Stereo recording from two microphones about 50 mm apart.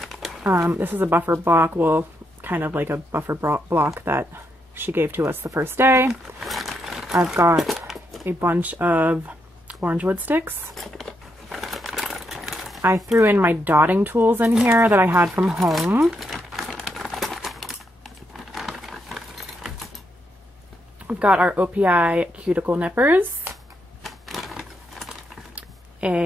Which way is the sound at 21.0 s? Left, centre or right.
Right.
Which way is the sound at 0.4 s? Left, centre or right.
Right.